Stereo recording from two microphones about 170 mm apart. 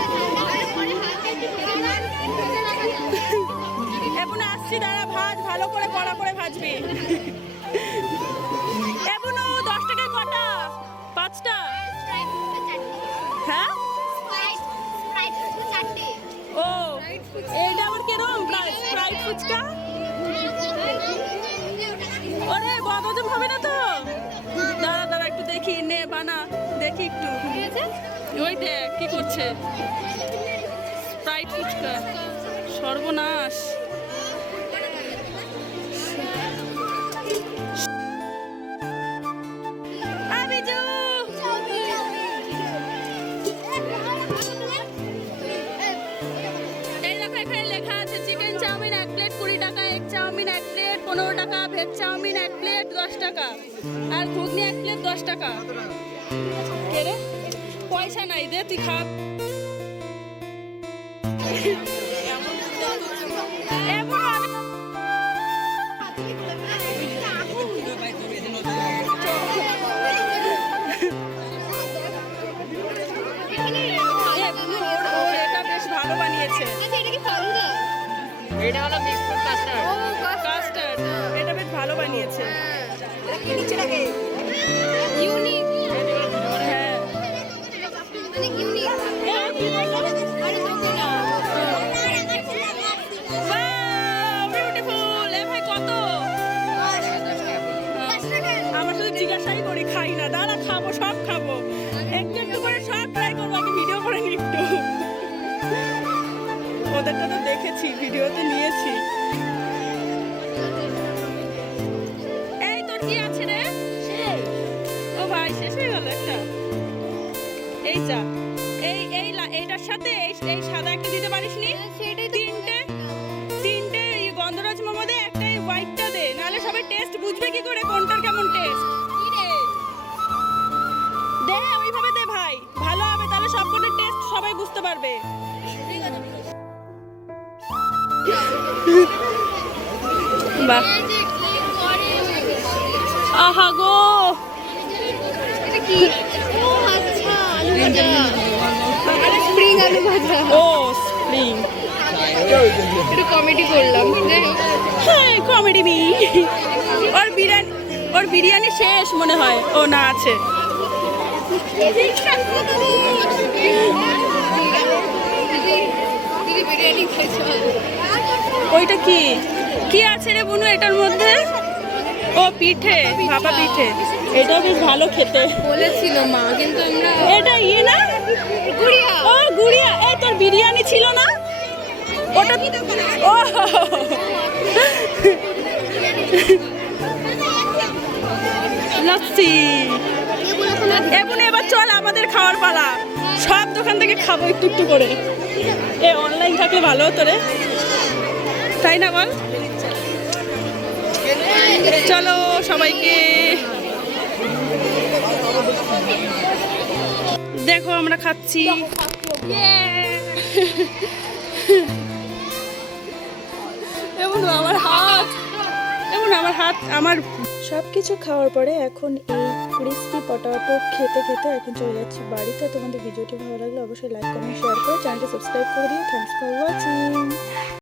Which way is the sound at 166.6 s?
40° left (ahead or behind).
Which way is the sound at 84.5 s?
85° left.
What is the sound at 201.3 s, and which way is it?
Chatter, 85° left.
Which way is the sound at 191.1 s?
10° left (ahead or behind).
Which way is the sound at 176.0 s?
65° left (ahead or behind).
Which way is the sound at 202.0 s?
Centre (ahead or behind).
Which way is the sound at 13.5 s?
20° left (ahead or behind).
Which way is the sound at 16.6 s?
15° left (ahead or behind).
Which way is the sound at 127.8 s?
Centre (ahead or behind).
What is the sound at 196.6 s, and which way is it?
Speech, 35° left (ahead or behind).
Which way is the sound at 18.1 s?
35° left (ahead or behind).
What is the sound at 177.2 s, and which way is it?
Speech, 30° left (ahead or behind).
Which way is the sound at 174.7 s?
40° left (ahead or behind).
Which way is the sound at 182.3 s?
20° left (ahead or behind).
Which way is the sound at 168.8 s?
15° left (ahead or behind).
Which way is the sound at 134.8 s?
20° left (ahead or behind).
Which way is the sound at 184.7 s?
20° left (ahead or behind).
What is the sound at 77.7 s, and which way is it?
Music, centre (ahead or behind).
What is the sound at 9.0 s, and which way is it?
Music, 20° left (ahead or behind).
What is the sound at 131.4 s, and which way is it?
Music, 20° left (ahead or behind).